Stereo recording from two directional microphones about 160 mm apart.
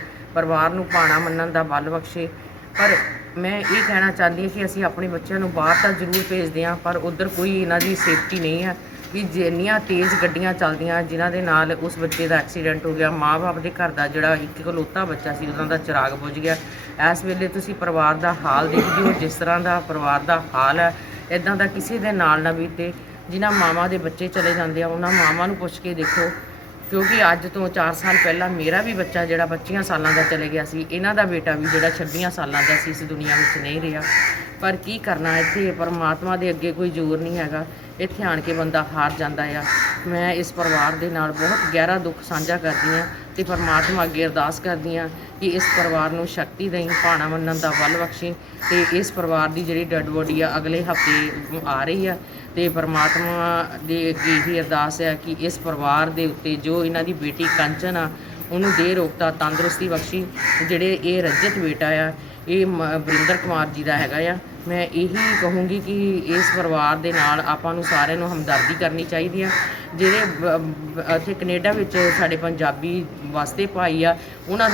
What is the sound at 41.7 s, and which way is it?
Speech, centre (ahead or behind).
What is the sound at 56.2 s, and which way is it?
A man's voice, 5° left (ahead or behind).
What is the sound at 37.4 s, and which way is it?
Speech, centre (ahead or behind).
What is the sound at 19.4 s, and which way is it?
Speech, 5° left (ahead or behind).